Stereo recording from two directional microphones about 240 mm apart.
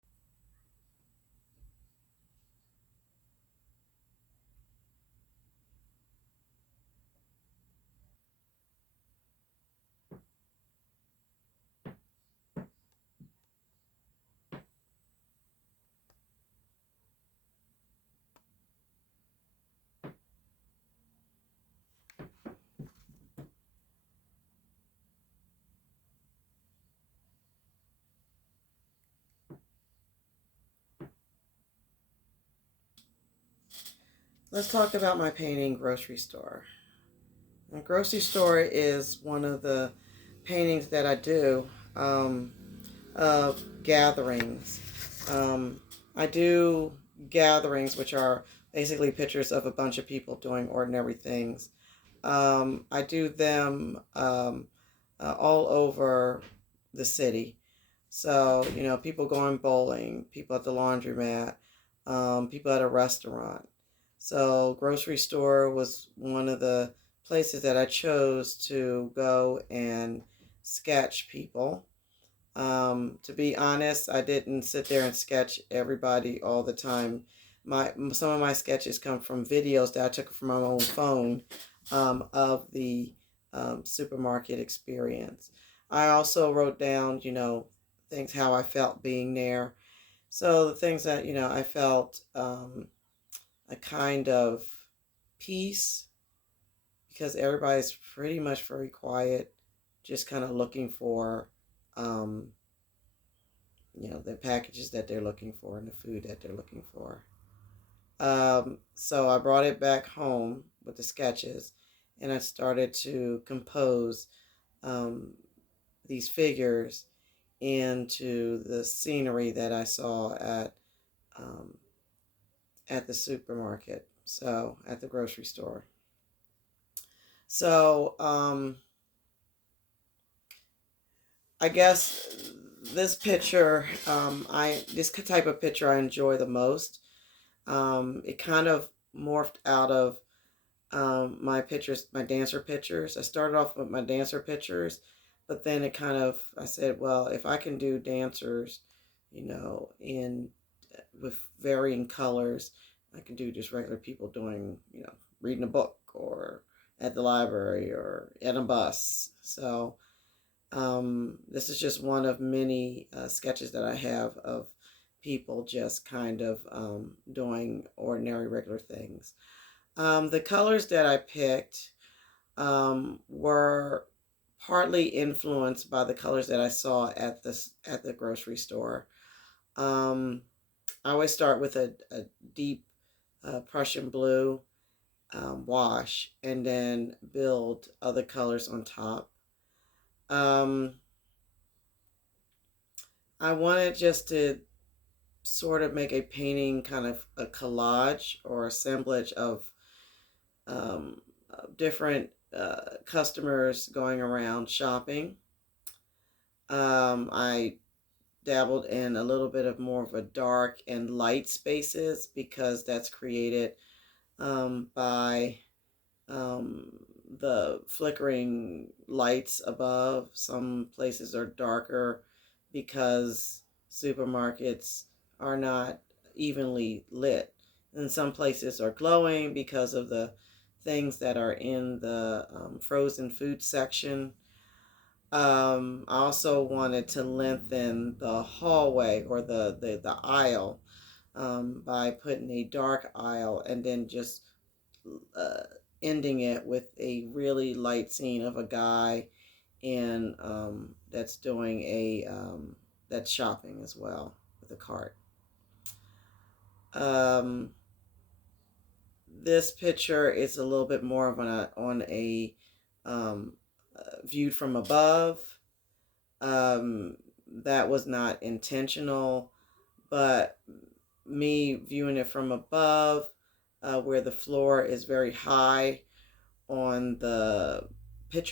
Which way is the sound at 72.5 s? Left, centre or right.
Right.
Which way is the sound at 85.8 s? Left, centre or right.
Right.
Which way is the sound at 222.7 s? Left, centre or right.
Right.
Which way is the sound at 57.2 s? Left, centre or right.
Right.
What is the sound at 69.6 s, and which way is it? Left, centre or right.
Speech, right.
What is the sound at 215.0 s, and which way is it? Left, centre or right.
Speech, right.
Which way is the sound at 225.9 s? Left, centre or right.
Right.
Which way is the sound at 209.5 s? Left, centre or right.
Right.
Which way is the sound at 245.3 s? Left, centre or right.
Right.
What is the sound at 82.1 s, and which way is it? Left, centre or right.
Speech, right.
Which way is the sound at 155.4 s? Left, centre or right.
Right.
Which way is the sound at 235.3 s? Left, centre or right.
Right.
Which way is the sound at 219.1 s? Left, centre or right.
Right.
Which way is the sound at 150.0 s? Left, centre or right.
Right.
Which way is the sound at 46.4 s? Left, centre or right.
Right.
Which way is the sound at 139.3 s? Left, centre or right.
Right.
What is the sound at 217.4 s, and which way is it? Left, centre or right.
Speech, right.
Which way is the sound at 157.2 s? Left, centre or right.
Right.